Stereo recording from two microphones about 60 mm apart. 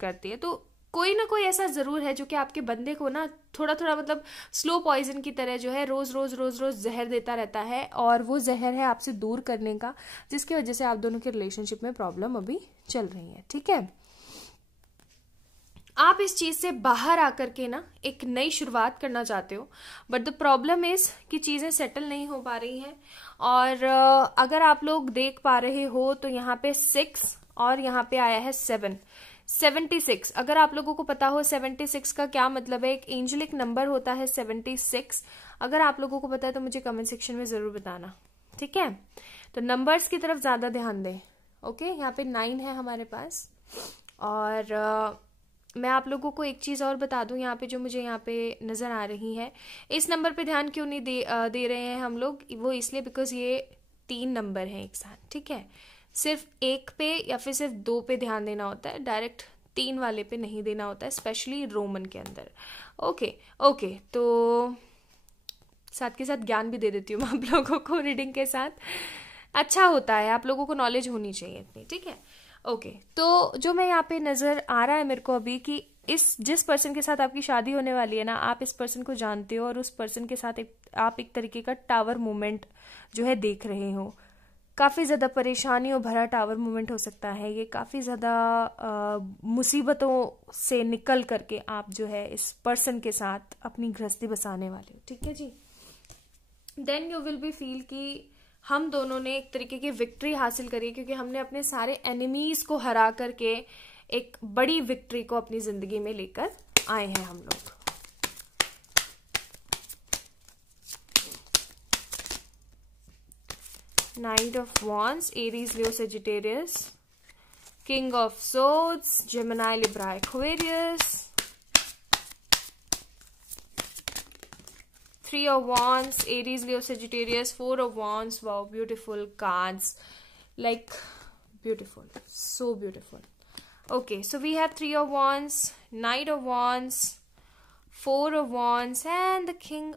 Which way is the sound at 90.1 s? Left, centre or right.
Left.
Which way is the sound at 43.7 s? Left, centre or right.
Left.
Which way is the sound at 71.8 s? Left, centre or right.
Centre.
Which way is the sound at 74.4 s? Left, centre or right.
Left.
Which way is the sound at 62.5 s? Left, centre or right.
Left.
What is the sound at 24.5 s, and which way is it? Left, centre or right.
A woman's voice, left.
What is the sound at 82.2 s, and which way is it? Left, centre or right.
A woman's voice, left.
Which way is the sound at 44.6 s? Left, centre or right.
Centre.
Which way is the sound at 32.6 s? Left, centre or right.
Left.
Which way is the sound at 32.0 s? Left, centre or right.
Centre.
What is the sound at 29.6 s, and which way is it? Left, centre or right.
A woman's voice, left.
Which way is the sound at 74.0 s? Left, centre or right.
Centre.